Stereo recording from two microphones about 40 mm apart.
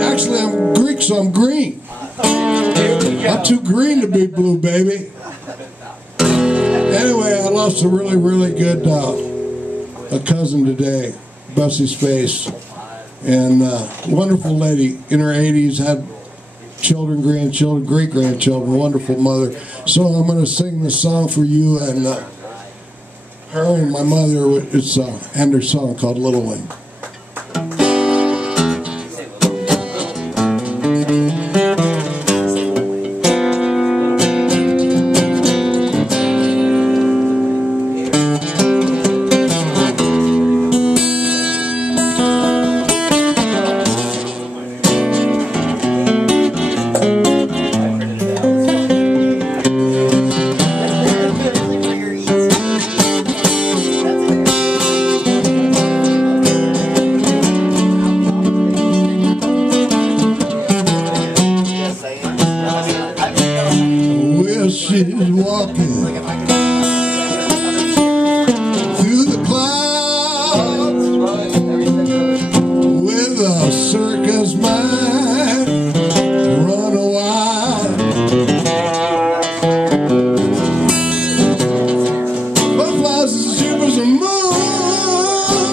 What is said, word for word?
Actually, I'm Greek, so I'm green. I'm too green to be blue, baby. Anyway, I lost a really, really good uh, a cousin today, Bessie Space, and uh, wonderful lady in her eighties, had children, grandchildren, great-grandchildren, wonderful mother. So I'm going to sing this song for you and uh, her and my mother. It's uh, and her song called Little Wing. She's walking through the clouds with a circus mind run wild. Butterflies and zebras and moons.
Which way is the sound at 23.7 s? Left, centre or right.
Right.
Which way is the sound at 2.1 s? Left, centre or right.
Right.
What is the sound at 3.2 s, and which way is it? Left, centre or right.
Speech, right.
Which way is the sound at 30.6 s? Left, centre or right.
Right.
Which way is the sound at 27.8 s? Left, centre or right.
Right.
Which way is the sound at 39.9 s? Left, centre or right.
Centre.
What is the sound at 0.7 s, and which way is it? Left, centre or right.
Speech, right.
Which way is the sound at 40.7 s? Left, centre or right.
Right.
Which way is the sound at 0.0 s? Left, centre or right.
Right.